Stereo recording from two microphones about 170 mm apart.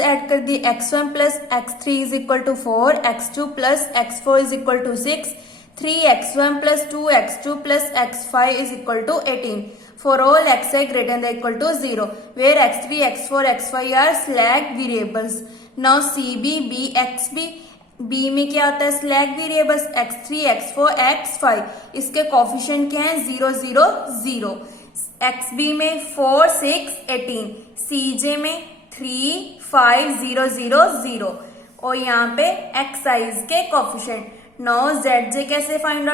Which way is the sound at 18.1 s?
20° left (ahead or behind).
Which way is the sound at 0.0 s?
25° left (ahead or behind).